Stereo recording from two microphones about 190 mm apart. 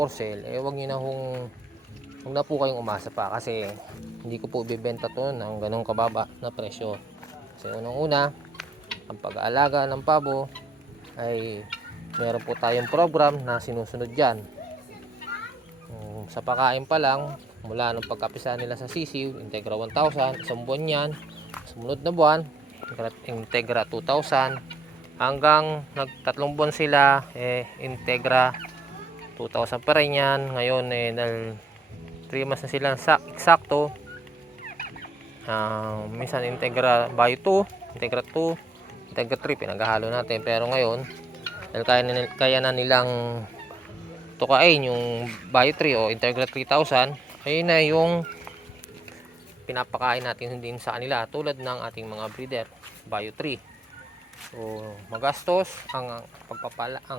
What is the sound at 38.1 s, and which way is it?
Speech, 15° left (ahead or behind).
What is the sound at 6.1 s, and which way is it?
Speech, 30° right (ahead or behind).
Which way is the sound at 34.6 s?
45° left (ahead or behind).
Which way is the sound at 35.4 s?
10° left (ahead or behind).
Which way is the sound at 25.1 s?
10° left (ahead or behind).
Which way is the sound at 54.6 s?
10° right (ahead or behind).